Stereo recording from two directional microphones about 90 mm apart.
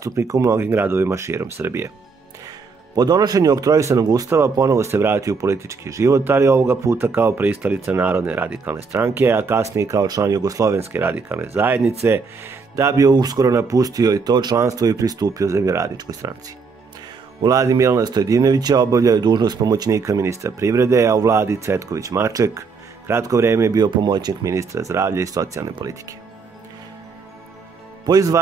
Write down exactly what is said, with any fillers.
u mnogim gradovima širom Srbije. Po donošenju oktroisanog ustava ponovo se vrati u politički život, ali ovoga puta kao pristalica Narodne radikalne stranke, a kasnije kao član Jugoslovenske radikalne zajednice, da bi uskoro napustio i to članstvo i pristupio Zemljoradničkoj stranci. U vladi Milana Stojadinovića obavljao je dužnost pomoćnika ministra privrede, a u vladi Cvetković-Maček kratko vreme je bio pomoćnik ministra zdravlja i socijalne politike. Po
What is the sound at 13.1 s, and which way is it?
Speech, 45° right (ahead or behind).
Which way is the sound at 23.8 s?
50° right (ahead or behind).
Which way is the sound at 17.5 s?
40° right (ahead or behind).